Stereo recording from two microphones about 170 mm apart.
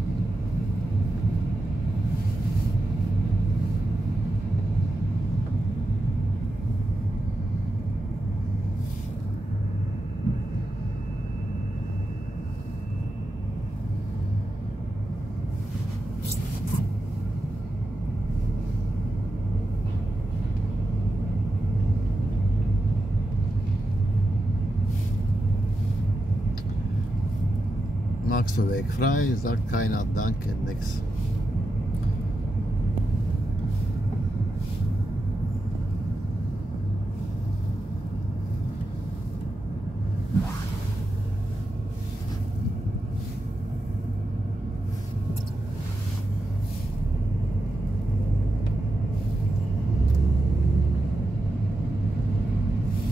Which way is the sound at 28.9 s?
55° left (ahead or behind).